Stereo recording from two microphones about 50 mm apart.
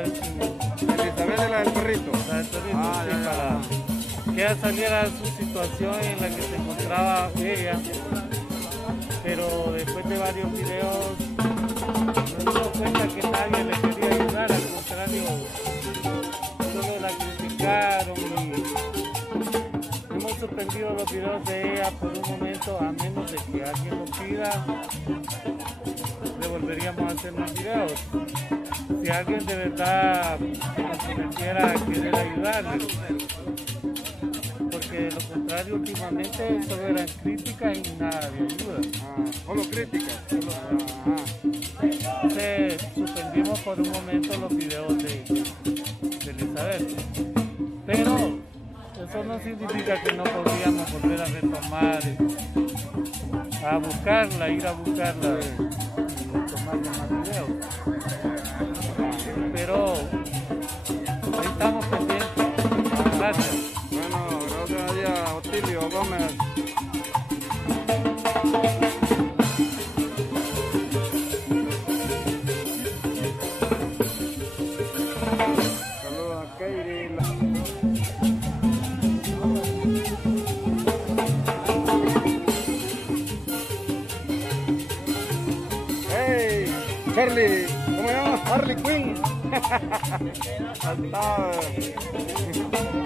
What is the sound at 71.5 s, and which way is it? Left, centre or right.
Music, centre.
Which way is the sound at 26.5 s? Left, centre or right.
Centre.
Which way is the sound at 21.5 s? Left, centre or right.
Right.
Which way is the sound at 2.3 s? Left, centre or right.
Centre.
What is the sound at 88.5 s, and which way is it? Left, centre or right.
Music, right.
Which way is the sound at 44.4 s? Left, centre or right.
Left.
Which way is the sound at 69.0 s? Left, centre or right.
Centre.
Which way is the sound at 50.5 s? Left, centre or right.
Centre.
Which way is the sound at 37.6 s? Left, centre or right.
Right.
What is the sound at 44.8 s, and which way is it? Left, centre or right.
Music, centre.